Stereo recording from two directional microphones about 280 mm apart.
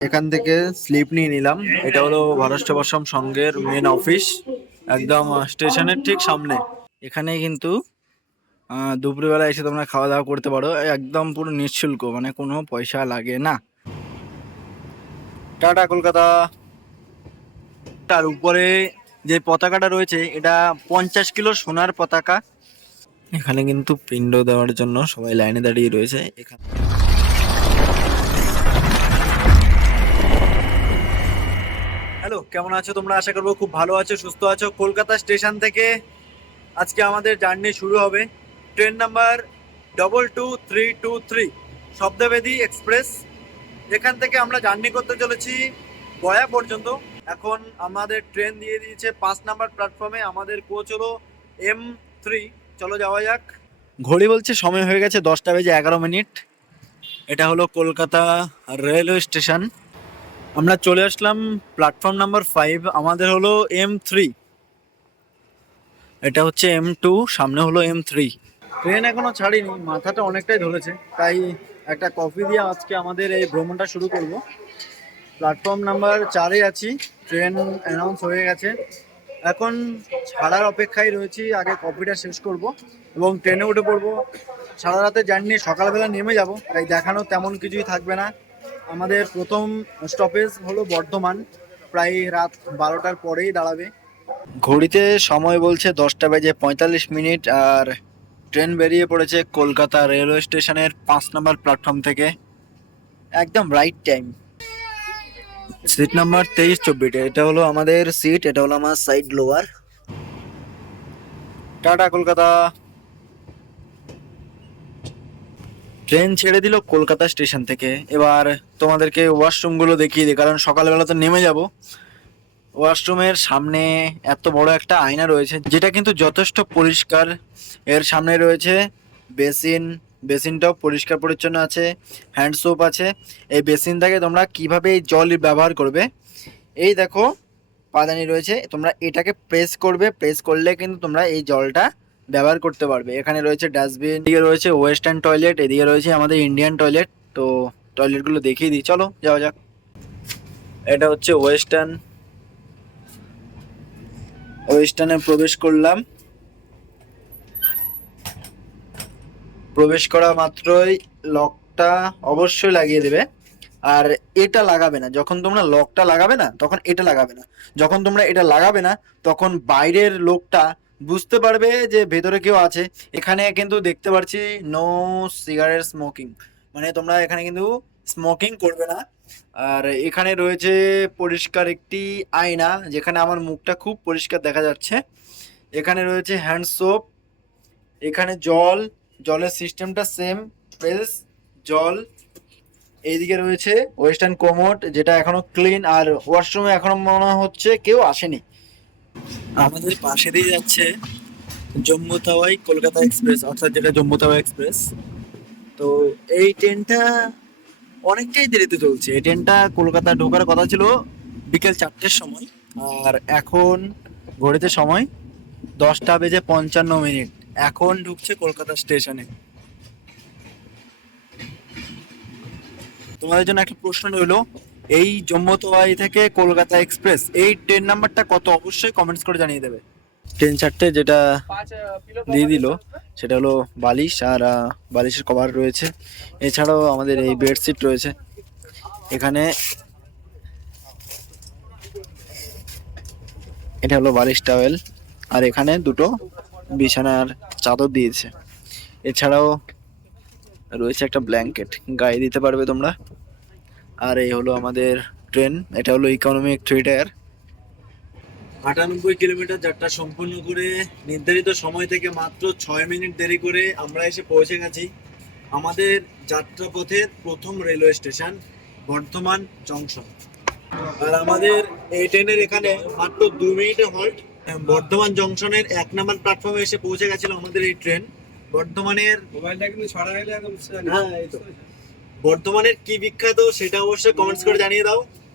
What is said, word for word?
এখান থেকে স্লিপ নিয়ে নিলাম। এটা হলো ভারত সেবাশ্রম সংঘের মেন অফিস, একদম স্টেশনের ঠিক সামনে। এখানে কিন্তু দুপুরবেলা এসে তোমরা খাওয়া দাওয়া করতে পারো, একদম পুরো নিঃশুল্ক, মানে কোনো পয়সা লাগে না। টাটা কলকাতা। তার উপরে যে পতাকাটা রয়েছে এটা পঞ্চাশ কিলো সোনার পতাকা। এখানে কিন্তু পিণ্ড দেওয়ার জন্য সবাই লাইনে দাঁড়িয়ে রয়েছে। এখানে হ্যালো, কেমন আছো তোমরা? আশা করবো খুব ভালো আছো, সুস্থ আছো। কলকাতা স্টেশন থেকে আজকে আমাদের জার্নি শুরু হবে। Train number double two three two three শব্দবেদী express. এখান থেকে আমরা জার্নি করতে চলেছি গয়া পর্যন্ত। এখন আমাদের ট্রেন দিয়ে দিয়েছে পাঁচ নাম্বার প্ল্যাটফর্মে। আমাদের কোচ হলো এম থ্রি। চলো যাওয়া যাক। ঘড়ি বলছে সময় হয়ে গেছে দশটা বেজে এগারো মিনিট। এটা হলো কলকাতা রেলওয়ে স্টেশন। আমরা চলে আসলাম প্ল্যাটফর্ম নাম্বার ফাইভ। আমাদের হলো এম থ্রি, এটা হচ্ছে এম টু, সামনে হলো এম থ্রি। ট্রেন এখনো ছাড়িনি, মাথাটা অনেকটাই ধরেছে, তাই একটা কফি দিয়ে আজকে আমাদের এই ভ্রমণটা শুরু করব। প্ল্যাটফর্ম নাম্বার চারে আছি, ট্রেন অ্যানাউন্স হয়ে গেছে, এখন ছাড়ার অপেক্ষায় রয়েছি। আগে কফিটা শেষ করব এবং ট্রেনে উঠে পড়বো। সারা রাতে জার্নি, সকালবেলা নেমে যাব, তাই দেখানো তেমন কিছুই থাকবে না। আমাদের প্রথম স্টপেজ হলো বর্ধমান, প্রায় রাত বারোটার পরেই দাঁড়াবে। ঘড়িতে সময় বলছে দশটা বেজে পঁয়তাল্লিশ মিনিট আর ট্রেন বেরিয়ে পড়েছে কলকাতা রেলওয়ে স্টেশনের পাঁচ নম্বর প্ল্যাটফর্ম থেকে। একদম রাইট টাইম। সিট নাম্বার তেইশ চব্বিশ, এটা হলো আমাদের সিট, এটা হলো আমার side lower. Tata Kolkata. Train ছেড়ে দিল কলকাতা স্টেশন থেকে। এবার তোমাদেরকে ওয়াশরুমগুলো দেখিয়ে দিই, কারণ সকালবেলা তো নেমে যাব। ওয়াশরুমের সামনে এত বড় একটা আয়না রয়েছে, যেটা কিন্তু যথেষ্ট পরিষ্কার। এর সামনে রয়েছে বেসিন, বেসিনটাও পরিষ্কার পরিচ্ছন্ন আছে, হ্যান্ড সোপ আছে। এই বেসিনটাকে তোমরা কিভাবে এই জল ব্যবহার করবে, এই দেখো পাদানি রয়েছে, তোমরা এটাকে প্রেস করবে, প্রেস করলে কিন্তু তোমরা এই জলটা ব্যবহার করতে পারবে। এখানে রয়েছে ডাস্টবিন, এদিকে রয়েছে ওয়েস্টার্ন টয়লেট, এদিকে রয়েছে আমাদের ইন্ডিয়ান টয়লেট। তো টয়লেটগুলো দেখিয়ে দিই, চলো যাওয়া যাক। এটা হচ্ছে ওয়েস্টার্ন, ওয়েস্টার্নে প্রবেশ করলাম। প্রবেশ করা মাত্রই লকটা অবশ্যই লাগিয়ে দেবে, আর এটা লাগাবে না। যখন তোমরা লকটা লাগাবে না তখন এটা লাগাবে না। যখন তোমরা এটা লাগাবে না তখন বাইরের লোকটা বুঝতে পারবে যে ভেতরে কেউ আছে। এখানে কিন্তু দেখতে পাচ্ছি নো সিগারেট স্মোকিং, মানে তোমরা এখানে কিন্তু স্মোকিং করবে না। আর এখানে রয়েছে পরিষ্কার একটি আয়না, যেখানে আমার মুখটা খুব পরিষ্কার দেখা যাচ্ছে। এখানে রয়েছে হ্যান্ড সোপ, এখানে জল, জলের সিস্টেমটা সেম, প্রেস জল। এইদিকে রয়েছে ওয়েস্টার্ন কোমোড, যেটা এখনো ক্লিন, আর ওয়াশরুমে এখনো মনে হচ্ছে কেউ আসেনি। আমাদের পাশে দিয়ে যাচ্ছে জম্মু তাওয়াই কলকাতা এক্সপ্রেস, অর্থাৎ যেটা জম্মু তাওয়াই এক্সপ্রেস। তো এই ট্রেনটা অনেকটাই দেরিতে চলছে। এই ট্রেনটা কলকাতা ঢোকার কথা ছিল বিকেল চারটের সময়, আর এখন ঘড়িতে সময় দশটা বেজে পঞ্চান্ন মিনিট। এখন ঢুকছে কলকাতা স্টেশনে। তোমাদের জন্য একটা প্রশ্ন রইল, এই জম্মু তাওয়াই থেকে কলকাতা এক্সপ্রেস এই ট্রেন নাম্বারটা কত, অবশ্যই কমেন্টস করে জানিয়ে দেবে। ট্রেন চারটে যেটা দিয়ে দিল সেটা হলো বালিশ, আর বালিশের কভার রয়েছে। এছাড়াও আমাদের এই বেডশিট রয়েছে। এখানে এটা হলো বালিশ টাওয়েল, আর এখানে দুটো বিছানার চাদর দিয়েছে। এছাড়াও রয়েছে একটা ব্ল্যাঙ্কেট, গায়ে দিতে পারবে তোমরা। আর এই হলো আমাদের ট্রেন, এটা হলো ইকোনমিক থ্রি টায়ার। আটানব্বই কিলোমিটার যাত্রা সম্পূর্ণ করে নির্ধারিত সময় থেকে মাত্র ছয় মিনিট দেরি করে আমরা এসে পৌঁছে গেছি আমাদের যাত্রাপথের প্রথম রেলওয়ে স্টেশন বর্ধমান জংশন। আর আমাদের এই ট্রেনের এখানে মাত্র দু মিনিটের হল্ট। বর্ধমান জংশনের এক নম্বর প্ল্যাটফর্মে এসে পৌঁছে গেছিল আমাদের এই ট্রেন। বর্ধমানের মোবাইলটা কিন্তু ছড়া গেলে একদম, হ্যাঁ এই তো বর্ধমানের কি বিখ্যাত সেটা অবশ্যই কমেন্টস করে জানিয়ে দাও।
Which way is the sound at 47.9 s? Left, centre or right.
Centre.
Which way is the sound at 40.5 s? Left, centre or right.
Centre.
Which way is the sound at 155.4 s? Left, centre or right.
Right.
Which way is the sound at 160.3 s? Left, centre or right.
Centre.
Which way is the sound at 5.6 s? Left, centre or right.
Centre.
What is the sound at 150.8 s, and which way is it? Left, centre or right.
Speech, centre.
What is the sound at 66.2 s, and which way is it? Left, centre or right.
Speech, centre.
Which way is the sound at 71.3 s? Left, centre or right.
Centre.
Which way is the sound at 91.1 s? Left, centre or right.
Centre.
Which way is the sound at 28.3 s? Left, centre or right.
Centre.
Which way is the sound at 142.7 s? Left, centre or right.
Centre.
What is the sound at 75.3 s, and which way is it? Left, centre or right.
Speech, centre.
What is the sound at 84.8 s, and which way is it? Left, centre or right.
Speech, centre.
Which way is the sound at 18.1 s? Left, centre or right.
Centre.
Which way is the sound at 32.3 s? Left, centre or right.
Centre.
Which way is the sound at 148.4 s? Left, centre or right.
Centre.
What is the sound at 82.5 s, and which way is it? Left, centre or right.
Speech, centre.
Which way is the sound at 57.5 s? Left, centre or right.
Right.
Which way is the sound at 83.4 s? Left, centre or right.
Centre.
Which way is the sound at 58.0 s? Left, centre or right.
Centre.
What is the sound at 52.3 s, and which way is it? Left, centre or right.
Speech, centre.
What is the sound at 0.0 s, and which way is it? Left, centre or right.
Speech, centre.